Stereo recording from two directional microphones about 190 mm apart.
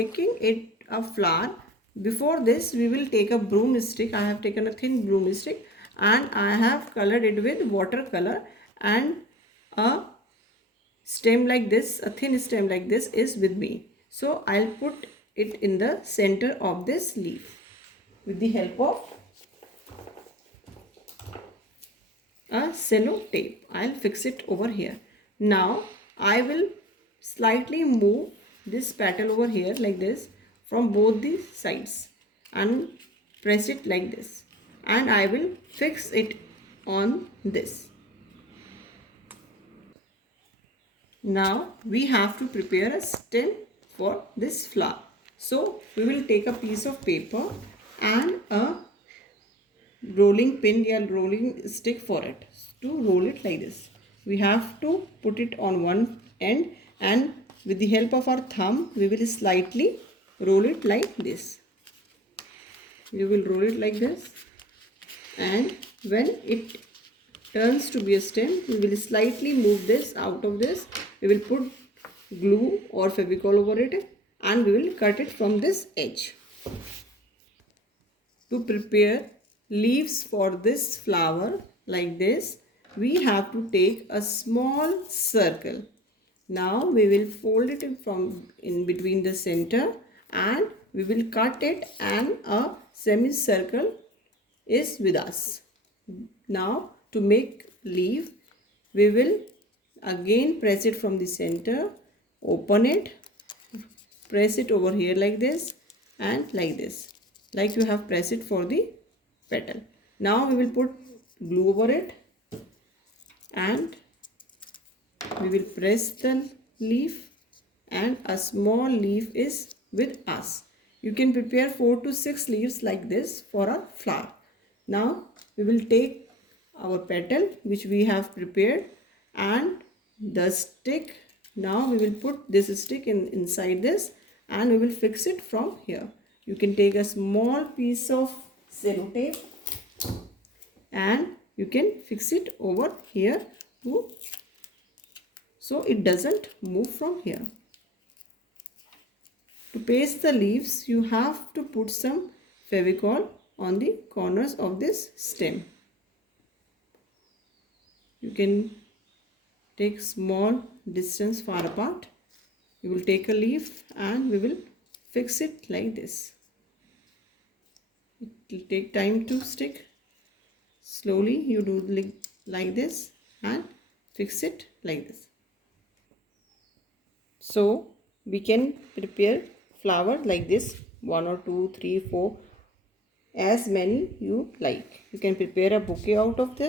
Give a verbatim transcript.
making it a flower. Before this we will take a broomstick. I have taken a thin broomstick and I have colored it with watercolor, and a stem like this, a thin stem like this is with me. So I'll put it in the center of this leaf with the help of a cello tape. I'll fix it over here. Now I will slightly move this petal over here like this from both the sides and press it like this, and I will fix it on this. Now we have to prepare a stem for this flower. So we will take a piece of paper and a rolling pin or rolling stick for it. To roll it like this, we have to put it on one end, and with the help of our thumb we will slightly roll it like this. You will roll it like this, and when it turns to be a stem, we will slightly move this out of this. We will put glue or Fevicol over it, and we will cut it from this edge. To prepare leaves for this flower like this, we have to take a small circle. Now we will fold it in from in between the center, and we will cut it, and a semicircle is with us. Now to make leaf, we will again press it from the center, open it, press it over here like this and like this, like you have pressed it for the petal. Now we will put glue over it, and we will press the leaf, and a small leaf is with us. You can prepare four to six leaves like this for a flower. Now we will take our petal which we have prepared and the stick. Now we will put this stick in inside this, and we will fix it from here. You can take a small piece of cello tape and you can fix it over here too, so it doesn't move from here. To paste the leaves, you have to put some Fevicol on the corners of this stem. You can take small distance far apart. You will take a leaf and we will fix it like this. It will take time to stick. Slowly you do like this and fix it like this. So we can prepare flower like this, one or two, three, four, as many you like. You can prepare a bouquet out of this.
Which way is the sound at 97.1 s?
55° left (ahead or behind).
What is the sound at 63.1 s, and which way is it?
Speech, 55° left (ahead or behind).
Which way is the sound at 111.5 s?
60° left (ahead or behind).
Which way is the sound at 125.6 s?
55° left (ahead or behind).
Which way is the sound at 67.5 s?
60° left (ahead or behind).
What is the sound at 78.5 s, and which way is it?
Speech, 55° left (ahead or behind).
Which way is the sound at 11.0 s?
60° left (ahead or behind).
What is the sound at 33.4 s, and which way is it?
Speech, 65° left (ahead or behind).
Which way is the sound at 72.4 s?
60° left (ahead or behind).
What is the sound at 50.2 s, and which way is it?
Speech, 60° left (ahead or behind).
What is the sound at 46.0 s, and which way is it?
Speech, 60° left (ahead or behind).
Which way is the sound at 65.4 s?
60° left (ahead or behind).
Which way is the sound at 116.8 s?
55° left (ahead or behind).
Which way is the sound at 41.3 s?
60° left (ahead or behind).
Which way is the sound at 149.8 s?
60° left (ahead or behind).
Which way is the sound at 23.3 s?
65° left (ahead or behind).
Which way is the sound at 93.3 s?
55° left (ahead or behind).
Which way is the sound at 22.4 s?
60° left (ahead or behind).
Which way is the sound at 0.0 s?
55° left (ahead or behind).